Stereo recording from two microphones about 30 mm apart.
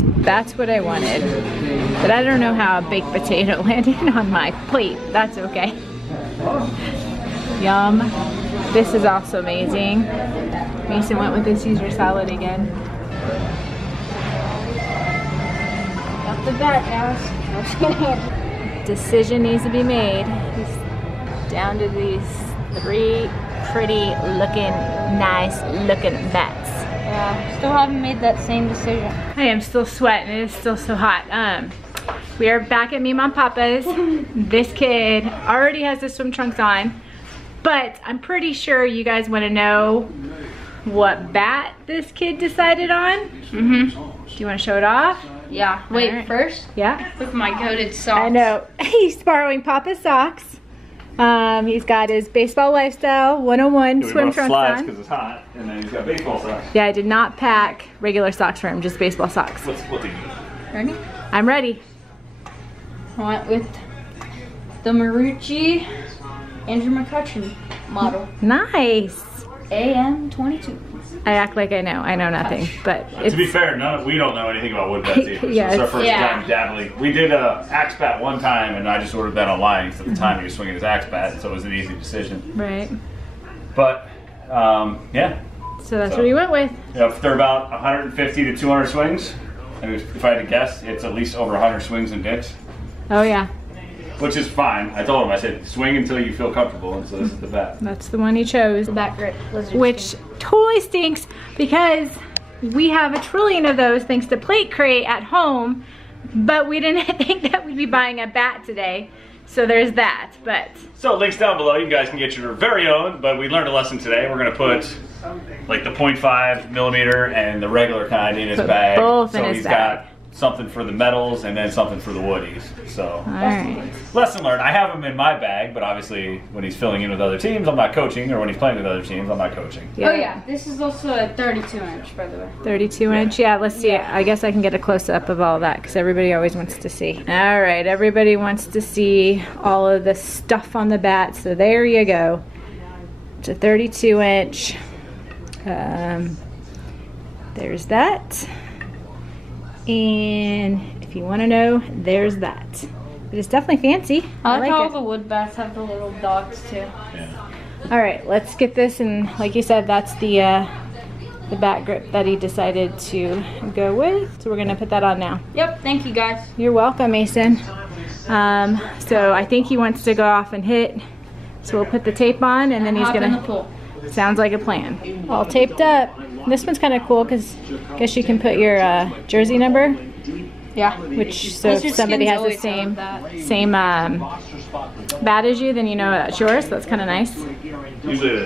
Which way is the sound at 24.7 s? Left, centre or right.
Centre.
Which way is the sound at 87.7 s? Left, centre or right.
Right.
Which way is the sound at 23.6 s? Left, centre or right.
Centre.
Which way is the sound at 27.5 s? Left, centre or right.
Right.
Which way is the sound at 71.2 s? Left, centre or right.
Centre.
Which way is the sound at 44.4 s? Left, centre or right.
Centre.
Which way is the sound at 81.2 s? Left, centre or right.
Centre.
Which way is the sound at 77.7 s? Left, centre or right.
Centre.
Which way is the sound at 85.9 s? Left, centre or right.
Centre.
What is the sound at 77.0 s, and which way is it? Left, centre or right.
A man's voice, right.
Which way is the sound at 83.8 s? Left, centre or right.
Centre.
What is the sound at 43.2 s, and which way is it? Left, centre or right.
Speech, centre.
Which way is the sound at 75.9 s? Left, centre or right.
Centre.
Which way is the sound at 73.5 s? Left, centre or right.
Right.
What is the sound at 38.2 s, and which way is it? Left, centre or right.
A woman's voice, centre.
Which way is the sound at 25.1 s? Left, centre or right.
Centre.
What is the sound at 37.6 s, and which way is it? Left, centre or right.
A woman's voice, right.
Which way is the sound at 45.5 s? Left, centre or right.
Left.